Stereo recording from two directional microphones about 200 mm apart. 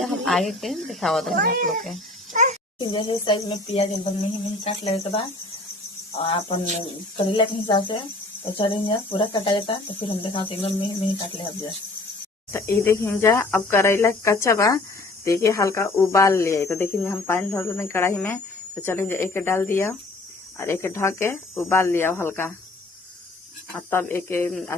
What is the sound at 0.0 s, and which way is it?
Speech, centre (ahead or behind).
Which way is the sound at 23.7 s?
10° left (ahead or behind).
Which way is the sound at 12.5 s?
15° left (ahead or behind).